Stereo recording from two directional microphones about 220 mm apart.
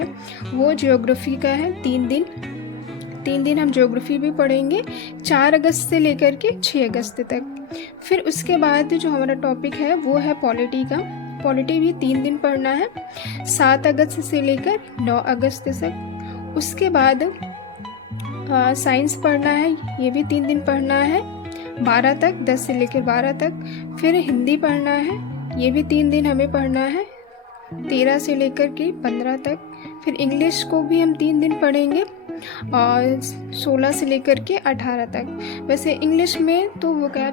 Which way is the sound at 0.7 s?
50° left (ahead or behind).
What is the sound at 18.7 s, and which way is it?
Speech, 50° left (ahead or behind).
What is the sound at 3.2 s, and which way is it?
Speech, 55° left (ahead or behind).